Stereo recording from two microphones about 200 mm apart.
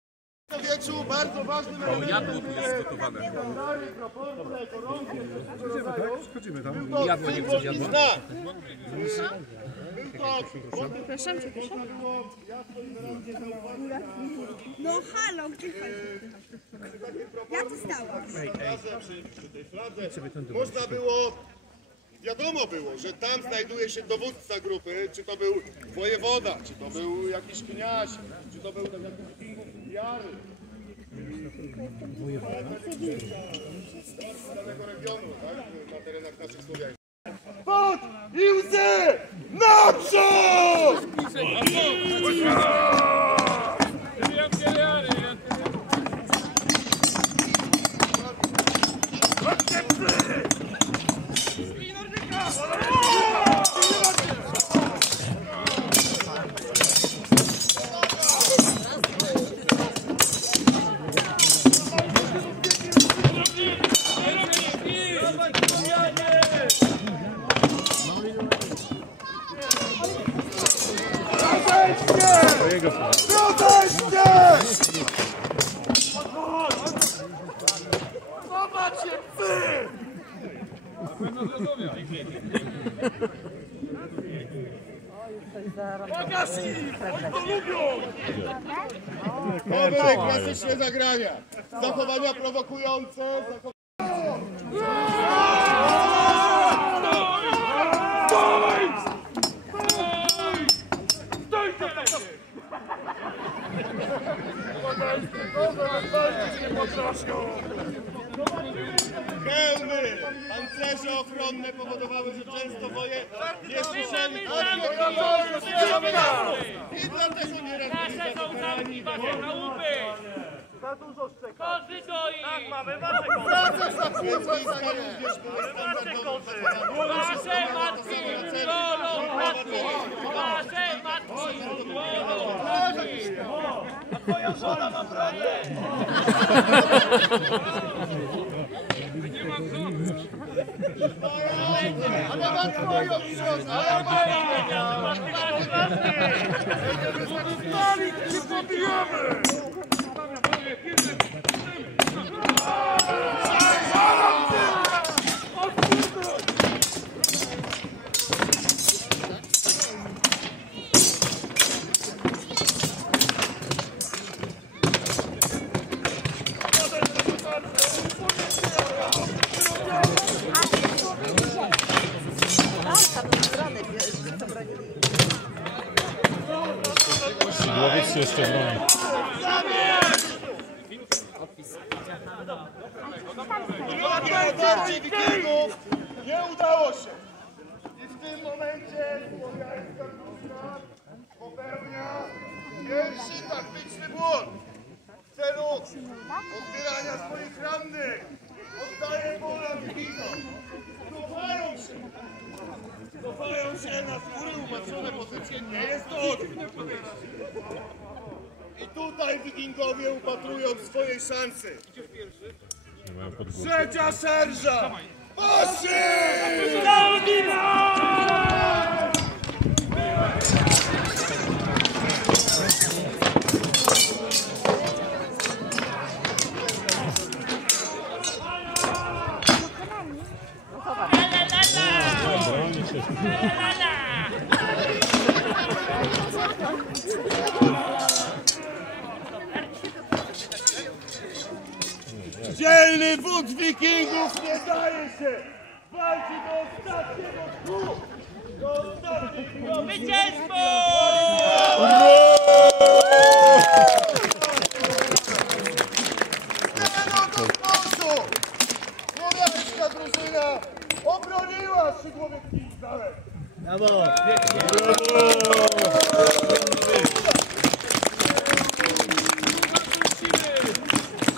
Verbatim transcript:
Wieczu bardzo ważnym elementem kalendary, proporcje, koronki, chodzimy tam. Był to symbol i znak. Przepraszam, przepraszam. No halo, ja tu stałam. Przy tej fladze można było, wiadomo było, że tam znajduje się dowódca grupy, czy to był wojewoda, czy to był jakiś kniaź, czy to był tam jakiś kingów jary. Z danego regionu, tak? Na terenach naszych Słowiańskich. Pod i łzy naprzód! Nowe klasyczne zagrania. Zachowania prowokujące. Hełmy, pancerze ochronne powodowały, że często woje nie słyszeli. I dlatego nie razem zakochani. Za dużo szczeka. Kozy doi. Tak, mamy wasze kozy. Świetliska również były standardową zakochani. Wasze matki. Lolo, matki. Wasze matki. Lolo, matki. A twoja żona ma brodę. Nie mam żony. Ale mam twoją żonę. A ja mam Będziemy się pobijemy. Głowiec jeszcze broni. Otarcie wikingów nie udało się. I w tym momencie słowiańska drużyna popełnia pierwszy taktyczny błąd. W celu odbierania swoich rannych oddaje pola wikingom. Cofają się. Cofają się na z góry umacnione pozycje. Nie jest to odwrót. I tutaj wikingowie upatrują swojej szansy. Trzecia szarża! Poszli! Dzielny wódz wikingów nie daje się! Walczy do ostatniego tchu! Do ostatniego zwycięstwo! W ten oto sposób słowiańska drużyna obroniła skrzydłowieckich zalet! Brawo!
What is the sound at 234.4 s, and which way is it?
Chop, 10° left (ahead or behind).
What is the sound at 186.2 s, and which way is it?
Speech, 30° left (ahead or behind).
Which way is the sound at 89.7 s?
45° left (ahead or behind).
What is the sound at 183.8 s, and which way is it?
Speech, 35° left (ahead or behind).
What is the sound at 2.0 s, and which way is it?
Speech, 90° left.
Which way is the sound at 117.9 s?
5° left (ahead or behind).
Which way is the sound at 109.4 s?
40° left (ahead or behind).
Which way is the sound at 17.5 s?
50° left (ahead or behind).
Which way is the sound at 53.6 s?
15° left (ahead or behind).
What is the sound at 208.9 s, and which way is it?
A man's voice, 40° left (ahead or behind).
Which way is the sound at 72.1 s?
20° left (ahead or behind).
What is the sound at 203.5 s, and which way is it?
Chatter, 30° left (ahead or behind).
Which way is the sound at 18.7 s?
40° right (ahead or behind).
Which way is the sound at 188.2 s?
20° left (ahead or behind).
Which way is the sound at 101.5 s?
5° left (ahead or behind).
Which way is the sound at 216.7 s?
Centre (ahead or behind).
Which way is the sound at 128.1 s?
45° left (ahead or behind).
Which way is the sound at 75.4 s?
20° left (ahead or behind).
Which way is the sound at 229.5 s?
5° left (ahead or behind).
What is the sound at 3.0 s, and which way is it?
A man's voice, 80° left.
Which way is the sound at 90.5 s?
45° left (ahead or behind).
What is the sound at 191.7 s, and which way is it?
Speech, 15° left (ahead or behind).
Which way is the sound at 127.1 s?
5° left (ahead or behind).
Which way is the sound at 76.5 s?
10° left (ahead or behind).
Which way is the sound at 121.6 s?
5° left (ahead or behind).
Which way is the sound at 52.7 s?
10° left (ahead or behind).